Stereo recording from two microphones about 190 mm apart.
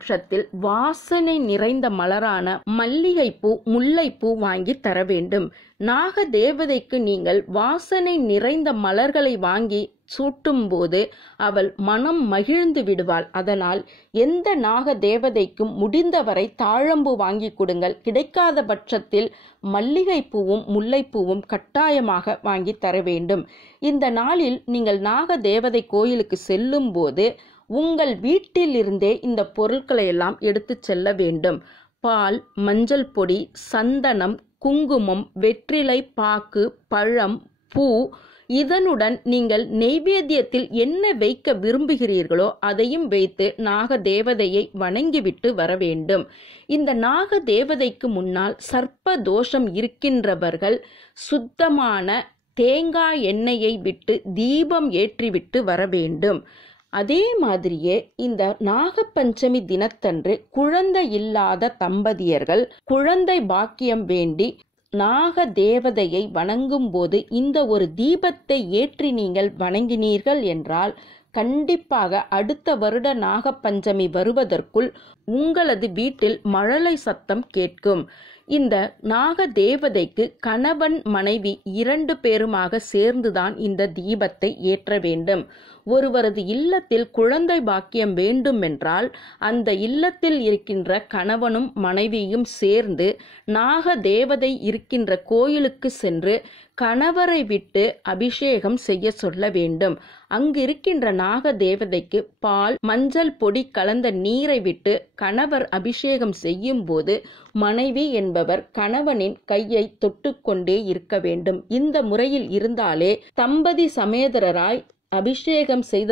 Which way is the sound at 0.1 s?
15° left (ahead or behind).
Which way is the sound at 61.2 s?
25° left (ahead or behind).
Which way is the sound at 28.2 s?
60° left (ahead or behind).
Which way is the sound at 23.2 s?
60° left (ahead or behind).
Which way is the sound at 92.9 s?
25° left (ahead or behind).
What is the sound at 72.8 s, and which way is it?
A woman's voice, 25° left (ahead or behind).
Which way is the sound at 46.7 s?
30° left (ahead or behind).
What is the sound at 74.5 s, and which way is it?
A woman's voice, 25° left (ahead or behind).